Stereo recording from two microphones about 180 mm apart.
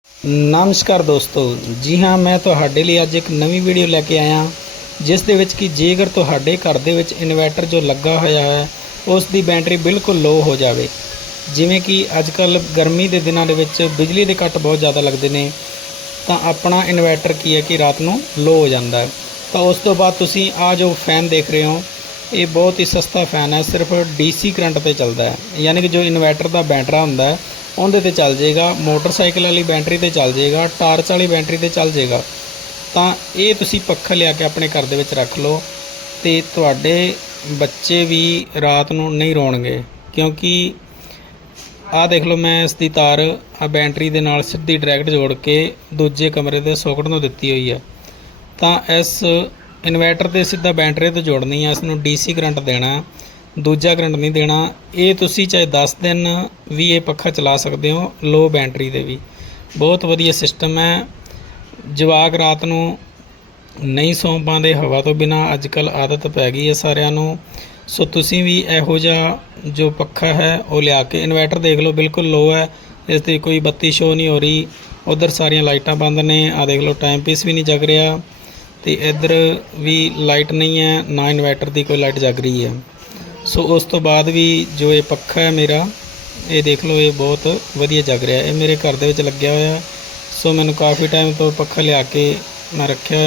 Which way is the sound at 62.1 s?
60° left (ahead or behind).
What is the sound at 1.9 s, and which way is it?
Speech, 55° left (ahead or behind).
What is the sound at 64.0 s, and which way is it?
Speech, 65° left (ahead or behind).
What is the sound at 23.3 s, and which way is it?
Speech, 60° left (ahead or behind).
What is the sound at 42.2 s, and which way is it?
Speech, 60° left (ahead or behind).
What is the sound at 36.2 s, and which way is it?
Speech, 60° left (ahead or behind).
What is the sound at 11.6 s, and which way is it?
Speech, 60° left (ahead or behind).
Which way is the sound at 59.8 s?
65° left (ahead or behind).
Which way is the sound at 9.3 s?
55° left (ahead or behind).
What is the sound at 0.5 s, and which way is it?
Speech, 35° left (ahead or behind).